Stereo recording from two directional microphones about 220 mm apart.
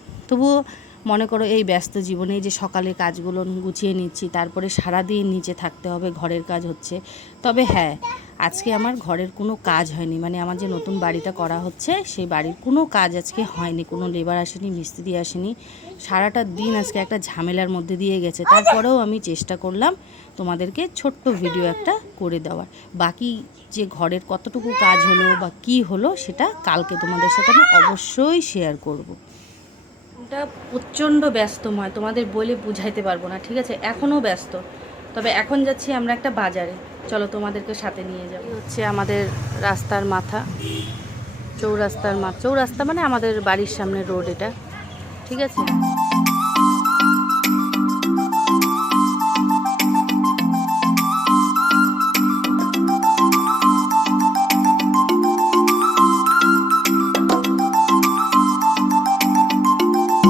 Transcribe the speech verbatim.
তবুও মনে করো এই ব্যস্ত জীবনে যে সকালে কাজগুলো গুছিয়ে নিচ্ছি, তারপরে সারাদিন নিচে থাকতে হবে, ঘরের কাজ হচ্ছে। তবে হ্যাঁ, আজকে আমার ঘরের কোনো কাজ হয়নি, মানে আমার যে নতুন বাড়িটা করা হচ্ছে সেই বাড়ির কোনো কাজ আজকে হয়নি, কোনো লেবার আসেনি, মিস্ত্রি আসেনি। সারাটা দিন আজকে একটা ঝামেলার মধ্যে দিয়ে গেছে। তারপরেও আমি চেষ্টা করলাম তোমাদেরকে ছোট্ট ভিডিও একটা করে দেওয়ার। বাকি যে ঘরের কতটুকু কাজ হলো বা কি হলো সেটা কালকে তোমাদের সাথে আমি অবশ্যই শেয়ার করব। এটা প্রচণ্ড ব্যস্তময়, তোমাদের বলে বুঝাইতে পারবো না, ঠিক আছে? এখনও ব্যস্ত। তবে এখন যাচ্ছি আমরা একটা বাজারে, চলো তোমাদেরকে সাথে নিয়ে যাব। হচ্ছে আমাদের রাস্তার মাথা, চৌরাস্তার মাথা, চৌরাস্তা মানে আমাদের বাড়ির সামনে রোড এটা, ঠিক আছে?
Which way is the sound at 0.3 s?
35° left (ahead or behind).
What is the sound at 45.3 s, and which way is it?
Music, centre (ahead or behind).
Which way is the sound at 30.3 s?
5° right (ahead or behind).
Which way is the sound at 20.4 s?
30° left (ahead or behind).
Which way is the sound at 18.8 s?
30° left (ahead or behind).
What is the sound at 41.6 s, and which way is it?
Speech, 5° left (ahead or behind).